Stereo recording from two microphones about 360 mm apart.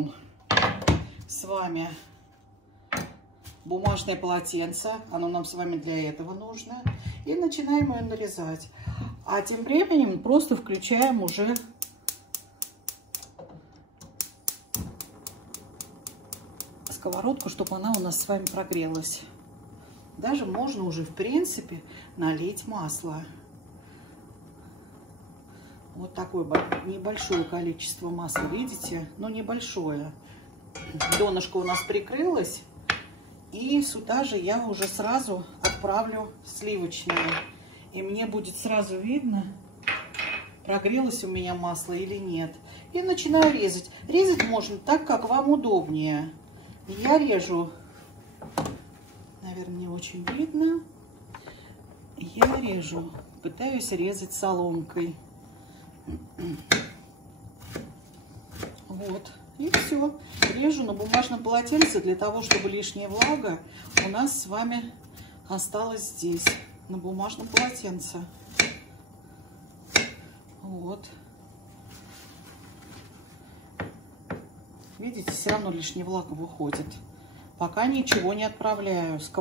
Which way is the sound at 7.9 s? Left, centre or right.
Centre.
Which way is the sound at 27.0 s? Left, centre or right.
Centre.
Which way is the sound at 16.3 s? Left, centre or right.
Centre.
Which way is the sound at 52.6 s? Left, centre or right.
Centre.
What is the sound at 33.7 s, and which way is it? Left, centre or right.
A woman's voice, centre.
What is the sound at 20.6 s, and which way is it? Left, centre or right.
A woman's voice, centre.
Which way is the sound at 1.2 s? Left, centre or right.
Centre.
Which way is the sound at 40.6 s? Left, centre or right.
Centre.